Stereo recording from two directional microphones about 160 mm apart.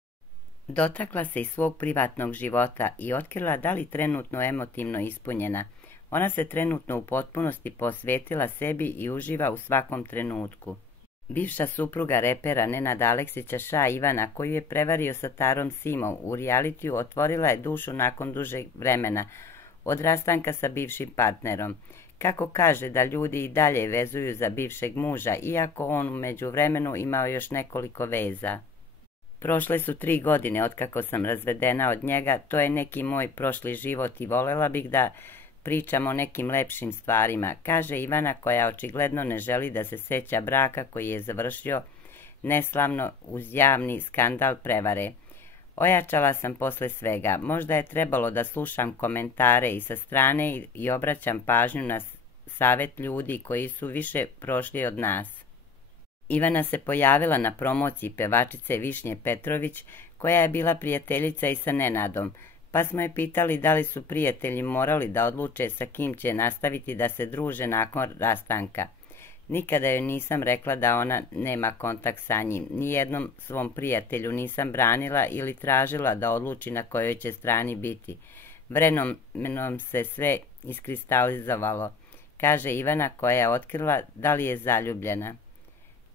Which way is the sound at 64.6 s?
15° left (ahead or behind).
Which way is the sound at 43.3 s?
15° left (ahead or behind).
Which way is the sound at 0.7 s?
10° left (ahead or behind).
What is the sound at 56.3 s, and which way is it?
Speech, 10° left (ahead or behind).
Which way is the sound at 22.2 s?
15° left (ahead or behind).